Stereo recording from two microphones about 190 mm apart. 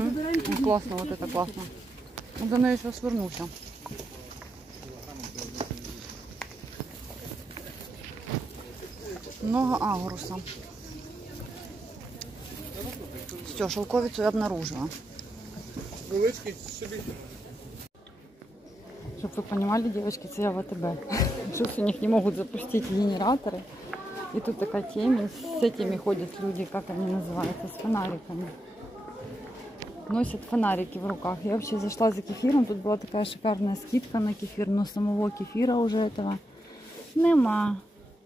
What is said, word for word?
Ну, классно, вот это классно. Ну, до неї зараз вернуся. Много агруса. Все, шелковицу я обнаружила. Чтобы вы понимали, девочки, это я в АТБ. Сейчас у них не могут запустить генераторы. И тут такая темень. С этими ходят люди, как они называются, с фонариками. Носят фонарики в руках. Я вообще зашла за кефиром. Тут была такая шикарная скидка на кефир. Но самого кефира уже этого нема.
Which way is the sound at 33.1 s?
30° left (ahead or behind).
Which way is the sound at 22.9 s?
20° left (ahead or behind).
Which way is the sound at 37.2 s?
10° left (ahead or behind).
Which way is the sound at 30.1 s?
5° left (ahead or behind).